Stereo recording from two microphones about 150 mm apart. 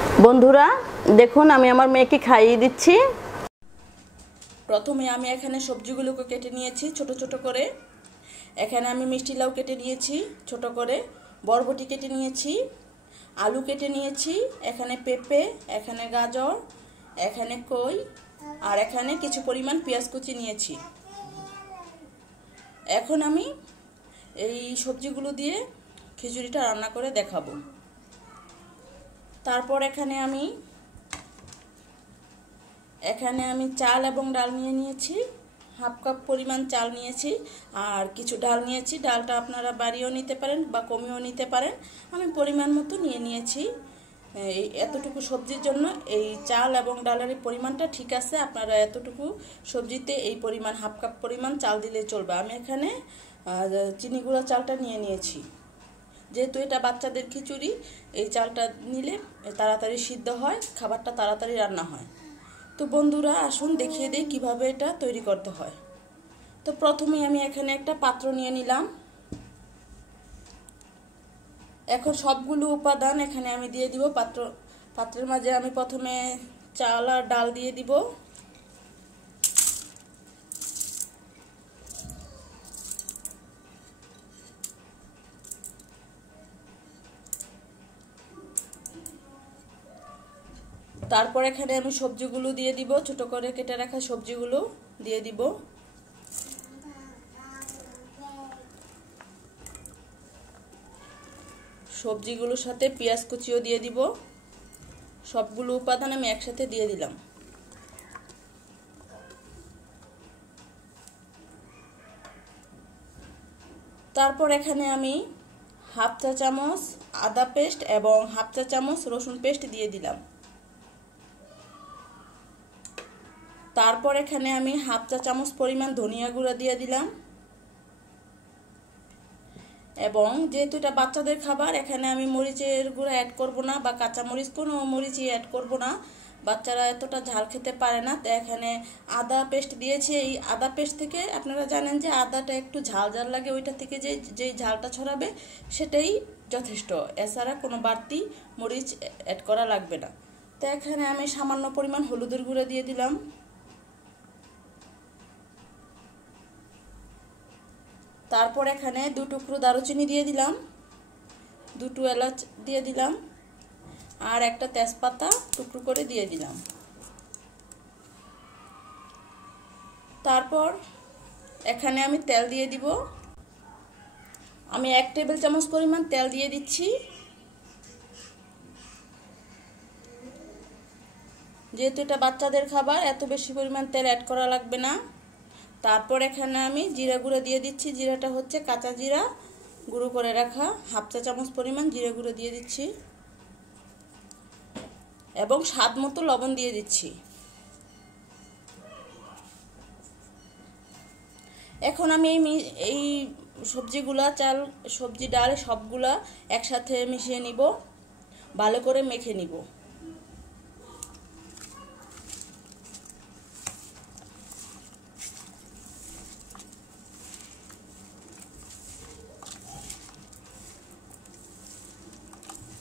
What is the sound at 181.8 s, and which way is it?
A woman's voice, 40° right (ahead or behind).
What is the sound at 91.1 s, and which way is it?
Speech, 35° right (ahead or behind).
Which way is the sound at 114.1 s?
40° right (ahead or behind).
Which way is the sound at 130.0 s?
40° right (ahead or behind).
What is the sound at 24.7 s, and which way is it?
A woman's voice, 40° right (ahead or behind).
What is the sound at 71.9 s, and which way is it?
A woman's voice, 35° right (ahead or behind).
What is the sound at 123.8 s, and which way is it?
A woman's voice, 45° right (ahead or behind).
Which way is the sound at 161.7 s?
40° right (ahead or behind).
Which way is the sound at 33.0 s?
45° right (ahead or behind).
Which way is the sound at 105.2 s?
40° right (ahead or behind).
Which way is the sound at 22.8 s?
40° right (ahead or behind).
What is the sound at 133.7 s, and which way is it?
A woman's voice, 45° right (ahead or behind).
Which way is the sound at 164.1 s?
45° right (ahead or behind).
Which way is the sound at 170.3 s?
40° right (ahead or behind).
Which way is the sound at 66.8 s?
40° right (ahead or behind).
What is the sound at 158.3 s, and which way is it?
A woman's voice, 40° right (ahead or behind).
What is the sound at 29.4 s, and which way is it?
A woman's voice, 45° right (ahead or behind).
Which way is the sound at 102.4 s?
35° right (ahead or behind).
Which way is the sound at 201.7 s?
45° right (ahead or behind).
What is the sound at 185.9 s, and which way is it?
A woman's voice, 50° right (ahead or behind).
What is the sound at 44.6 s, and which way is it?
A woman's voice, 40° right (ahead or behind).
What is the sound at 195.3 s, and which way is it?
A woman's voice, 45° right (ahead or behind).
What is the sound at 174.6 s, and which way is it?
A woman's voice, 40° right (ahead or behind).